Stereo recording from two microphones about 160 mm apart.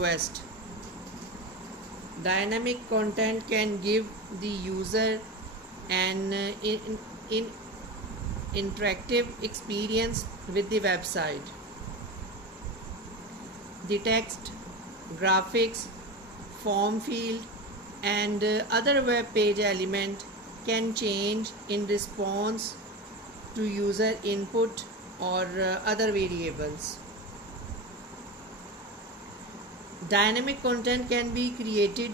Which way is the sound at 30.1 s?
90° right.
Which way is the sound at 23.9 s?
90° right.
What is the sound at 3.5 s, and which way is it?
Speech, 90° right.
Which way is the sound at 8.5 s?
90° right.